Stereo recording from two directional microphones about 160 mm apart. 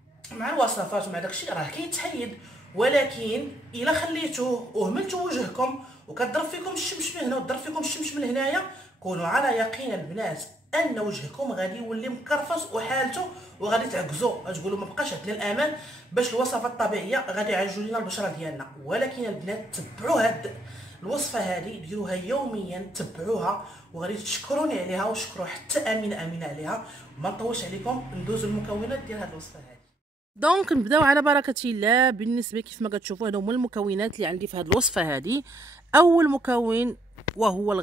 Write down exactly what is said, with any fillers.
مع الوصفات مع داكشي راه كيتحيد، ولكن الا خليتوه وهملتوا وجهكم وكضرب فيكم الشمس من هنا وضرب فيكم الشمس من هنايا، كونوا على يقين البنات ان وجهكم غادي يولي مكرفص وحالته وغادي تعكزوا، غتقولوا ما بقاش عندنا الامان باش الوصفات الطبيعيه غادي يعالجوا لنا البشره ديالنا. ولكن البنات تبعوا هاد الوصفه هذه، ديروها يوميا، تبعوها وغادي تشكروني عليها وشكروا حتى امين امين عليها. ما نطولش عليكم، ندوزوا المكونات ديال هاد الوصفه هذه. دونك نبداو على بركه الله. بالنسبه كيف ما كتشوفوا هادو هما المكونات اللي عندي في هاد الوصفه هذه. اول مكون وهو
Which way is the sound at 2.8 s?
Centre (ahead or behind).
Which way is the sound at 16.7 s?
Centre (ahead or behind).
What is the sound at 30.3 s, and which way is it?
Speech, 5° right (ahead or behind).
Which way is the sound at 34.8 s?
5° right (ahead or behind).